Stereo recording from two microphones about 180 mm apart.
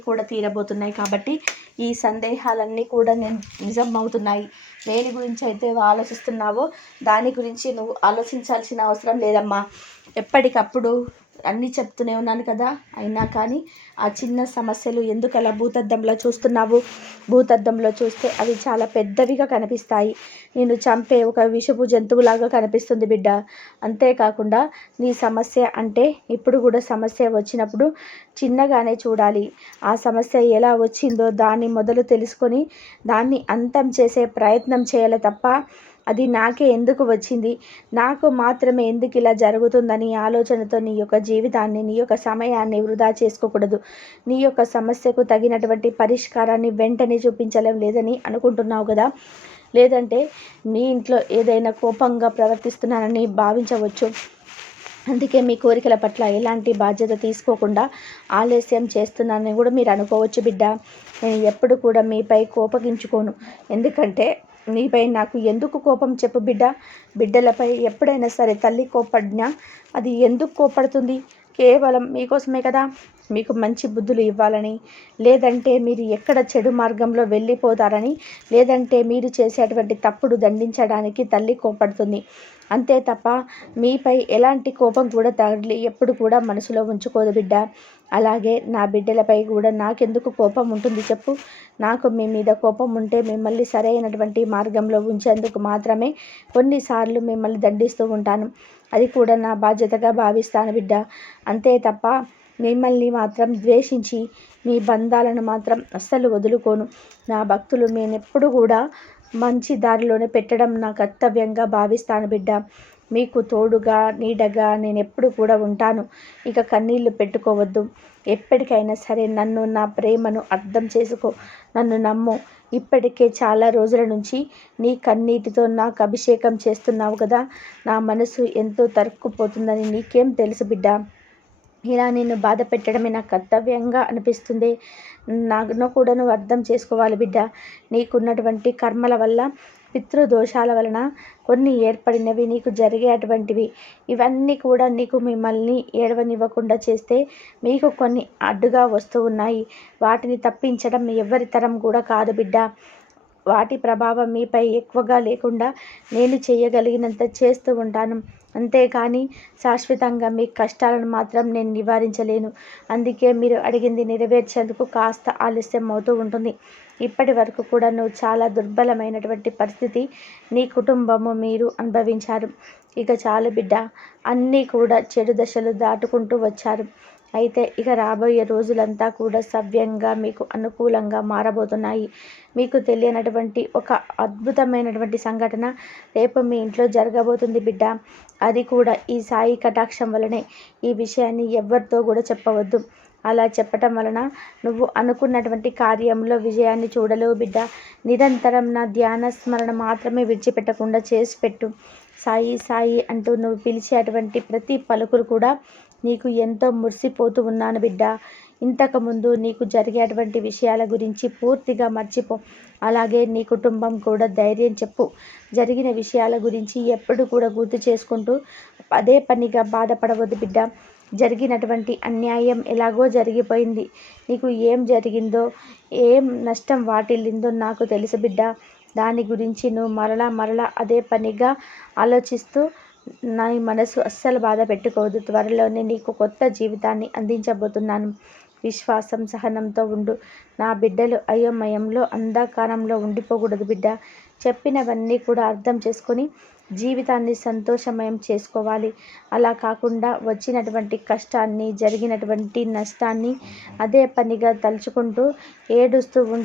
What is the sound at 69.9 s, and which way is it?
Speech, 10° left (ahead or behind).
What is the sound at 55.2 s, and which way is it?
Speech, 5° left (ahead or behind).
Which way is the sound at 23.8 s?
5° left (ahead or behind).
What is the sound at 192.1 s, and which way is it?
A woman's voice, 5° right (ahead or behind).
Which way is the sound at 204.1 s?
5° right (ahead or behind).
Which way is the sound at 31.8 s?
15° left (ahead or behind).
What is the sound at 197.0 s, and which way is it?
A woman's voice, 10° right (ahead or behind).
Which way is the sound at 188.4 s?
Centre (ahead or behind).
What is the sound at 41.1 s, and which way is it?
Speech, 10° right (ahead or behind).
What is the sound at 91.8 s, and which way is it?
Speech, 10° left (ahead or behind).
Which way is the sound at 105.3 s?
15° right (ahead or behind).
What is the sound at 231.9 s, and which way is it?
Speech, 5° right (ahead or behind).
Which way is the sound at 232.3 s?
10° left (ahead or behind).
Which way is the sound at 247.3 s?
10° left (ahead or behind).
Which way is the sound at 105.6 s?
5° left (ahead or behind).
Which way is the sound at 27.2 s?
5° left (ahead or behind).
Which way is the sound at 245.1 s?
5° left (ahead or behind).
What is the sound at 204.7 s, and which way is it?
Speech, 10° left (ahead or behind).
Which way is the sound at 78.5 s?
5° left (ahead or behind).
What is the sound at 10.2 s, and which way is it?
Speech, 5° left (ahead or behind).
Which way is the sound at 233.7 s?
5° right (ahead or behind).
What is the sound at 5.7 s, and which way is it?
Speech, 15° left (ahead or behind).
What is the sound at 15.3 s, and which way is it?
Speech, 45° left (ahead or behind).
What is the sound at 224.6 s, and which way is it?
Speech, 5° right (ahead or behind).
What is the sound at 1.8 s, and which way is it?
Speech, 15° left (ahead or behind).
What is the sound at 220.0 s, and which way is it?
Speech, 10° right (ahead or behind).